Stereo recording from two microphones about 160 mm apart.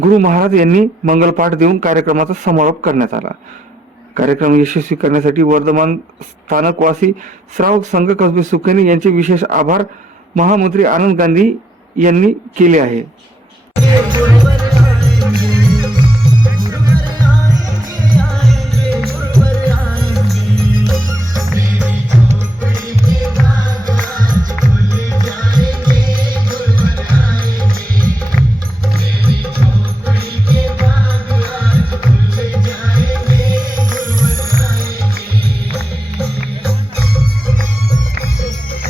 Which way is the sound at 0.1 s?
55° right (ahead or behind).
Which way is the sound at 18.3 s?
5° left (ahead or behind).